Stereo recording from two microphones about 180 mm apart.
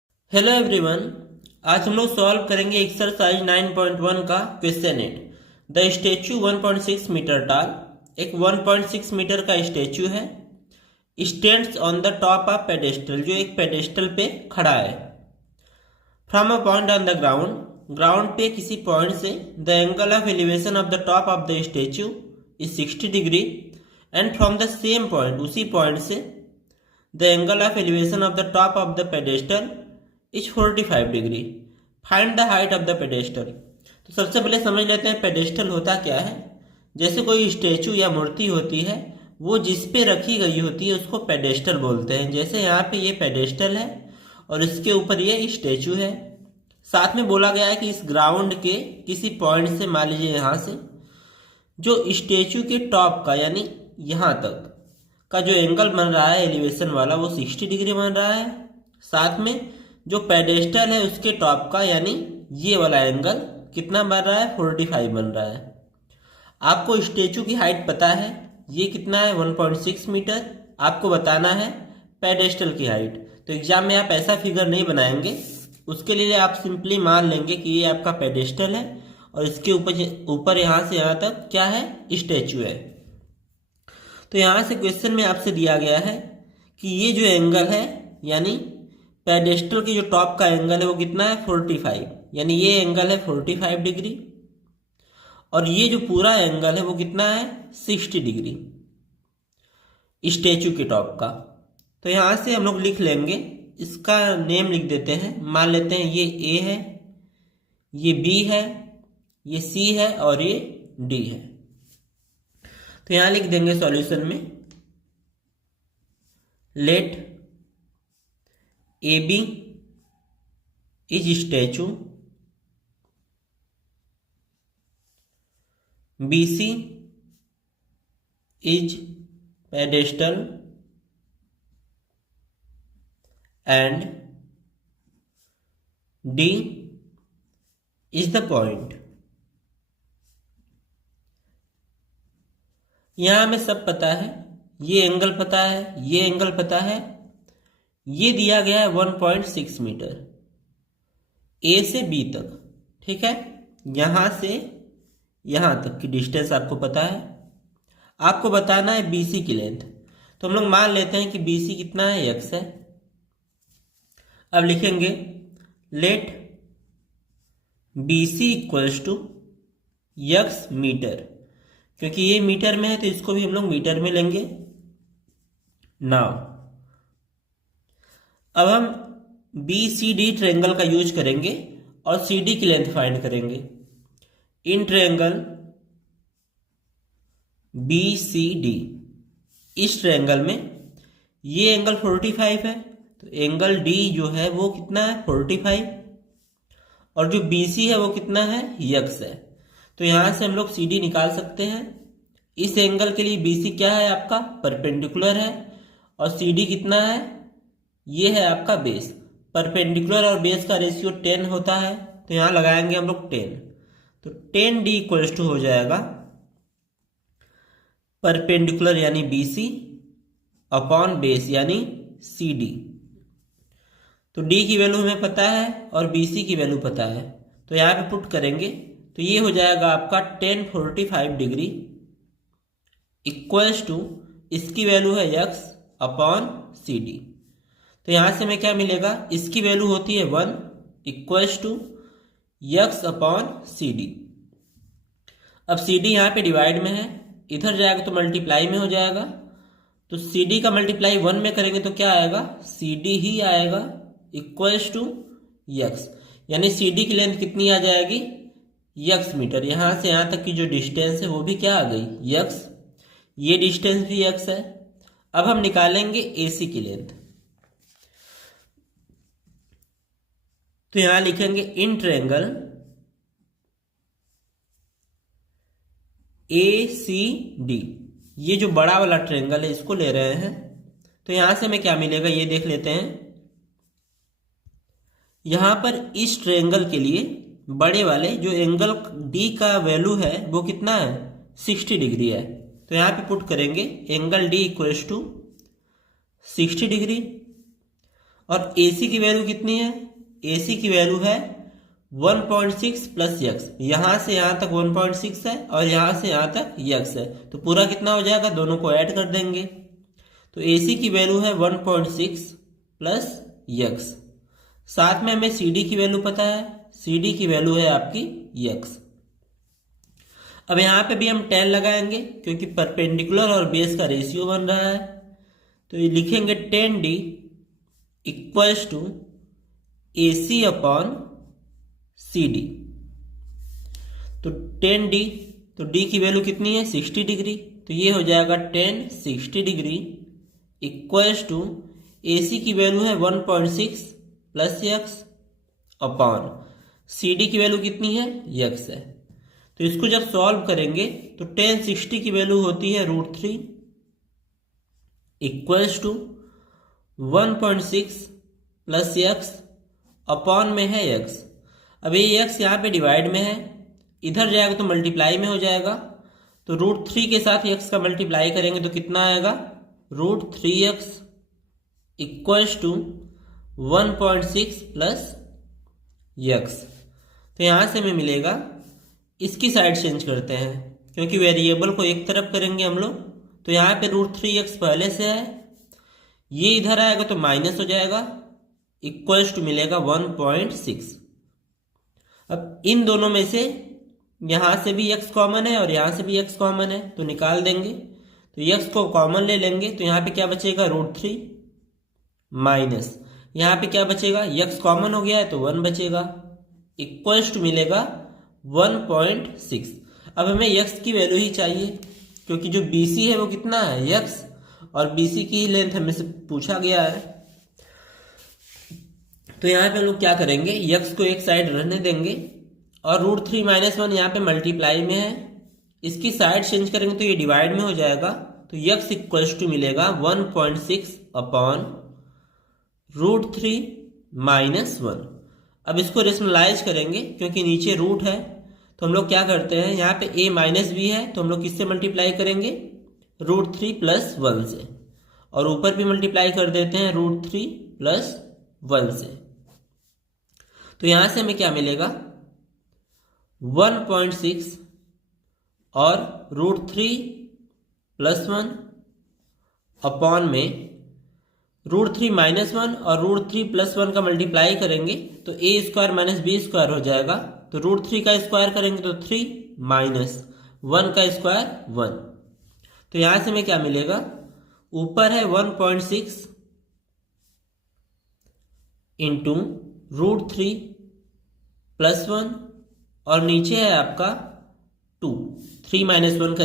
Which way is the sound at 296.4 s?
35° right (ahead or behind).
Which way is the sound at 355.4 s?
35° right (ahead or behind).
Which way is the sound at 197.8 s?
35° right (ahead or behind).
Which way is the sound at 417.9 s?
10° right (ahead or behind).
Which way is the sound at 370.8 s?
30° right (ahead or behind).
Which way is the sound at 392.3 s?
35° right (ahead or behind).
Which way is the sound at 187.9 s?
40° right (ahead or behind).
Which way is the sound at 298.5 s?
35° right (ahead or behind).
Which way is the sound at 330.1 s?
35° right (ahead or behind).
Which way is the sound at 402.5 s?
30° right (ahead or behind).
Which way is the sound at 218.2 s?
40° right (ahead or behind).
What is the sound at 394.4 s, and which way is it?
Speech, 35° right (ahead or behind).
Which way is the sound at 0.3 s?
25° right (ahead or behind).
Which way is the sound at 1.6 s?
40° right (ahead or behind).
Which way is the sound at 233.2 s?
35° right (ahead or behind).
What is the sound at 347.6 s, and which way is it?
Speech, 30° right (ahead or behind).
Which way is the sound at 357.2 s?
35° right (ahead or behind).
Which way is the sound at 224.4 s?
40° right (ahead or behind).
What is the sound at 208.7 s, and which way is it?
A man's voice, 30° right (ahead or behind).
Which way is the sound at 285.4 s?
35° right (ahead or behind).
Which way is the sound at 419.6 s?
45° right (ahead or behind).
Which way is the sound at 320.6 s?
40° right (ahead or behind).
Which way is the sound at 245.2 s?
35° right (ahead or behind).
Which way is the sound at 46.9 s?
30° right (ahead or behind).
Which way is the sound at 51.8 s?
30° right (ahead or behind).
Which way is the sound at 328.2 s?
35° right (ahead or behind).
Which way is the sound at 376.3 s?
30° right (ahead or behind).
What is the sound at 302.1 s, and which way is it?
A man's voice, 40° right (ahead or behind).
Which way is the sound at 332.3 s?
35° right (ahead or behind).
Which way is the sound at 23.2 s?
35° right (ahead or behind).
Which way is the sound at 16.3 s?
35° right (ahead or behind).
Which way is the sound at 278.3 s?
40° right (ahead or behind).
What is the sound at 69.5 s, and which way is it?
A man's voice, 25° right (ahead or behind).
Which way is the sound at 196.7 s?
40° right (ahead or behind).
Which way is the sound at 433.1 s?
35° right (ahead or behind).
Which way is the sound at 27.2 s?
35° right (ahead or behind).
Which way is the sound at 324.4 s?
35° right (ahead or behind).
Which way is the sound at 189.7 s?
35° right (ahead or behind).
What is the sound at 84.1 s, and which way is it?
A man's voice, 35° right (ahead or behind).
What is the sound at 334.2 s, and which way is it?
Speech, 35° right (ahead or behind).